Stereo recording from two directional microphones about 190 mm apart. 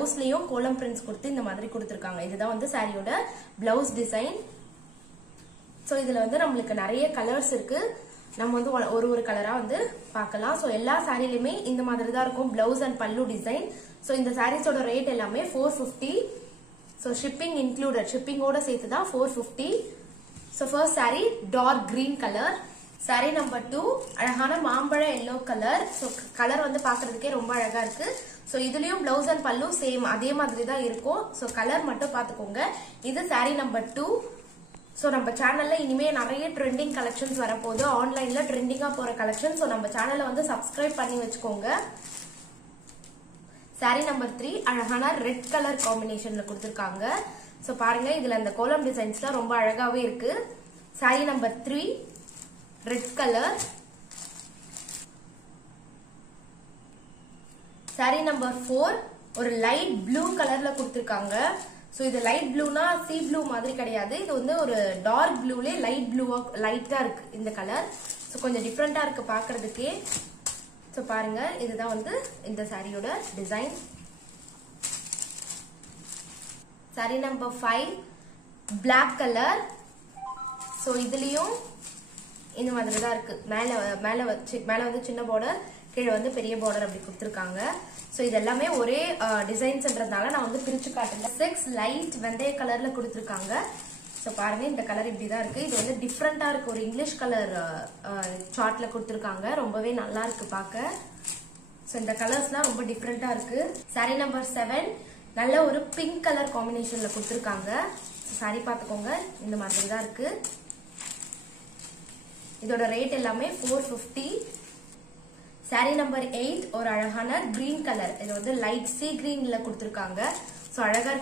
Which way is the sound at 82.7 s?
5° left (ahead or behind).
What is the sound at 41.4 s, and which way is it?
A woman's voice, 15° left (ahead or behind).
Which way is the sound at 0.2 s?
Centre (ahead or behind).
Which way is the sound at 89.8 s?
10° left (ahead or behind).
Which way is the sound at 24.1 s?
5° left (ahead or behind).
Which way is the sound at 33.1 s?
Centre (ahead or behind).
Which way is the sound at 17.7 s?
5° left (ahead or behind).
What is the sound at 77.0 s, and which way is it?
A woman's voice, 5° left (ahead or behind).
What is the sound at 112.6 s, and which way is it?
A woman's voice, 5° left (ahead or behind).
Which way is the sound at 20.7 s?
Centre (ahead or behind).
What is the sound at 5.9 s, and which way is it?
A woman's voice, 10° left (ahead or behind).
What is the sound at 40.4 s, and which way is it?
A woman's voice, centre (ahead or behind).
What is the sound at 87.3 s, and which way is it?
A woman's voice, 5° left (ahead or behind).